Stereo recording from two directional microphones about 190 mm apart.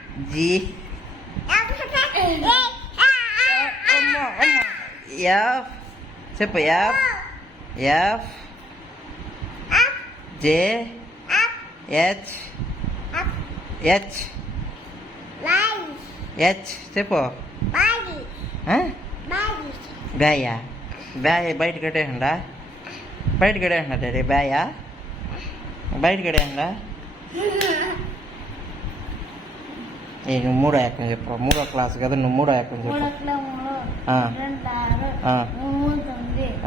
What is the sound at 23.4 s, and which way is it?
A man's voice, centre (ahead or behind).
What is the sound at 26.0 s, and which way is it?
A man's voice, centre (ahead or behind).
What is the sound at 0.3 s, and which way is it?
Speech, centre (ahead or behind).